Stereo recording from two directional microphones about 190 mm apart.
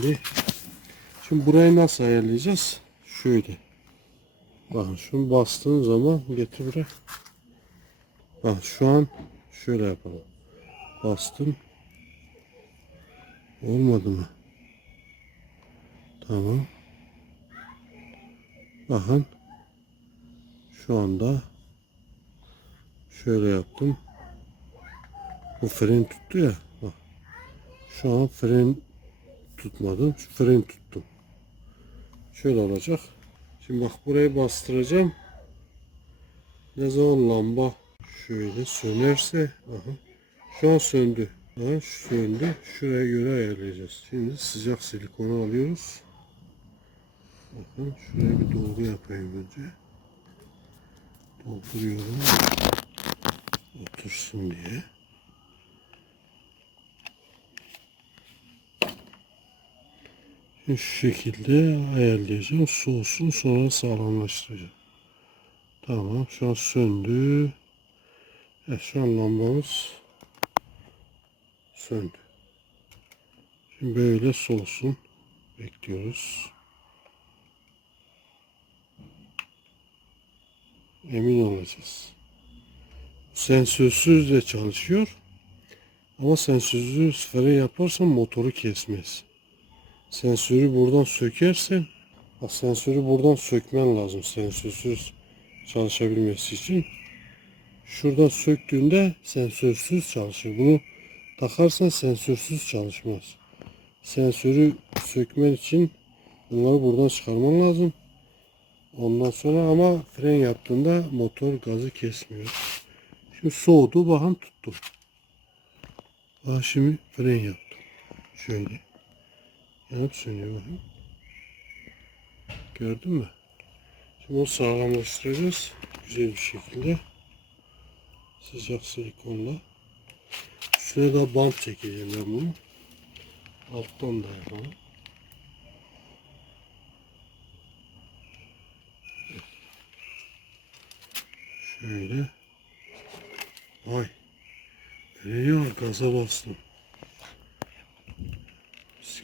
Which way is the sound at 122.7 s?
65° right (ahead or behind).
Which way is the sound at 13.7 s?
70° right (ahead or behind).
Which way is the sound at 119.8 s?
60° right (ahead or behind).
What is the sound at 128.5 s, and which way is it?
Speech, 60° right (ahead or behind).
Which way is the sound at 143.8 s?
65° right (ahead or behind).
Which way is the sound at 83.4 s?
60° right (ahead or behind).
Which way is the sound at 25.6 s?
60° right (ahead or behind).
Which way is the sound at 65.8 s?
40° right (ahead or behind).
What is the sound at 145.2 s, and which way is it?
Speech, 60° right (ahead or behind).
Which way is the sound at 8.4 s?
60° right (ahead or behind).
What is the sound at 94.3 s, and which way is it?
Speech, 55° right (ahead or behind).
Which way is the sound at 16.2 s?
70° right (ahead or behind).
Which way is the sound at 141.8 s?
60° right (ahead or behind).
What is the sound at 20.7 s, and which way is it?
Speech, 65° right (ahead or behind).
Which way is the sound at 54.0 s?
70° right (ahead or behind).